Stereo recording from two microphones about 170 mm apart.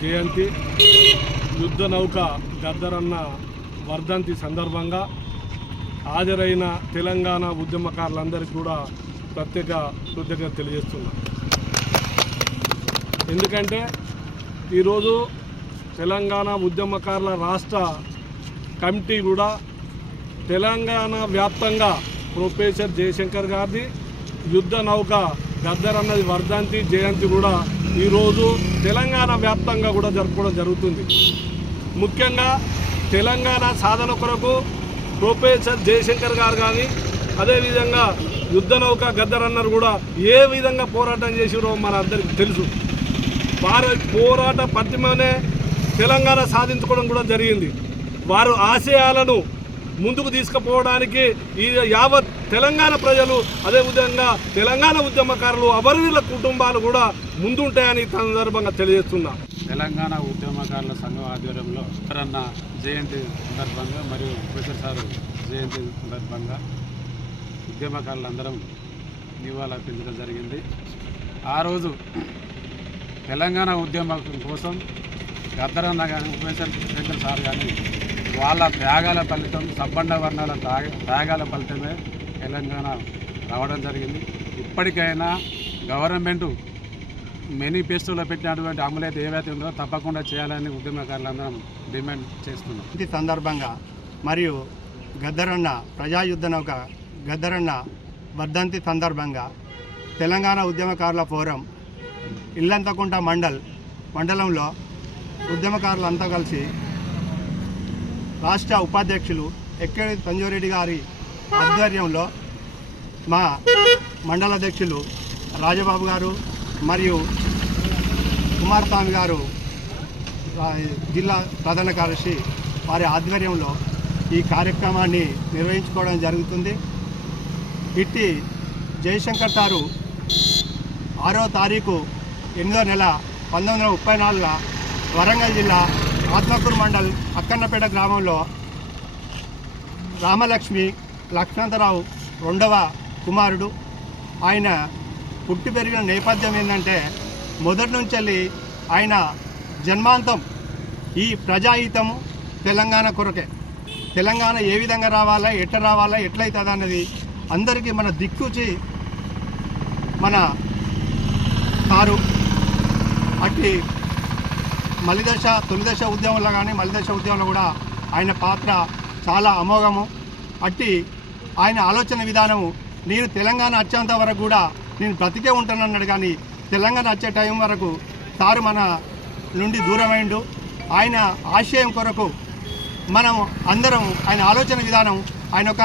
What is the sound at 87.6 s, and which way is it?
Speech, 15° left (ahead or behind).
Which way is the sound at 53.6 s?
10° left (ahead or behind).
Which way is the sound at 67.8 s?
15° left (ahead or behind).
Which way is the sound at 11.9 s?
60° left (ahead or behind).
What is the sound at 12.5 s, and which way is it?
Clip-clop, 65° left (ahead or behind).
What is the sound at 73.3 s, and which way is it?
Speech, 15° left (ahead or behind).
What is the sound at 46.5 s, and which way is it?
Speech, 15° left (ahead or behind).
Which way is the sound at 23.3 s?
10° left (ahead or behind).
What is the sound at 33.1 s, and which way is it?
Speech, 15° left (ahead or behind).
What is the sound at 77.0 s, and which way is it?
Speech, 35° right (ahead or behind).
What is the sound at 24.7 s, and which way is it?
Speech, 10° left (ahead or behind).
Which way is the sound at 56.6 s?
15° left (ahead or behind).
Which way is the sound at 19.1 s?
10° left (ahead or behind).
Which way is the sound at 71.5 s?
15° left (ahead or behind).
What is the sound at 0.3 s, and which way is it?
Speech, 45° left (ahead or behind).